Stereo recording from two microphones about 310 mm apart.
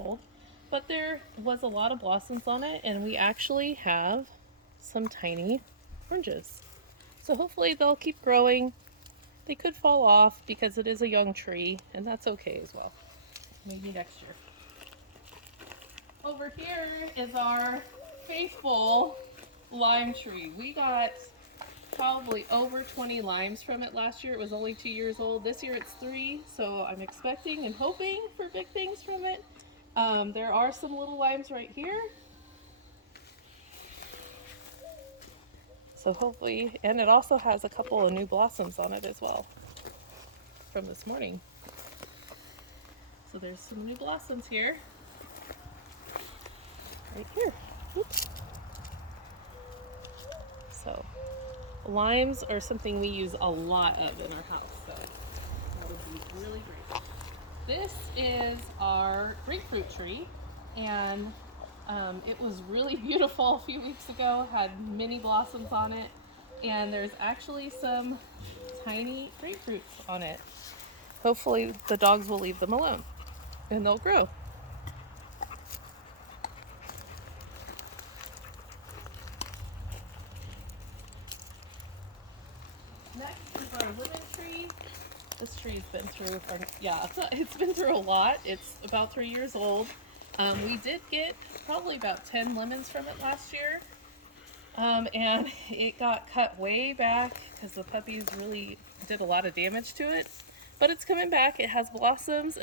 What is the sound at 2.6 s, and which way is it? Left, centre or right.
Speech, right.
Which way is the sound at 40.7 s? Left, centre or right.
Right.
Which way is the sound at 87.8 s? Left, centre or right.
Right.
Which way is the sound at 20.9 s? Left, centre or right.
Right.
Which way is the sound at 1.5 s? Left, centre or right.
Centre.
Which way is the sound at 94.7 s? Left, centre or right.
Right.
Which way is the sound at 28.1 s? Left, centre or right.
Right.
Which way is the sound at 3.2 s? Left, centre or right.
Right.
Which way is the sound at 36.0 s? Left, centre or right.
Right.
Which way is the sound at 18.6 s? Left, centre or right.
Centre.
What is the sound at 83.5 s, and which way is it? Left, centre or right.
Speech, left.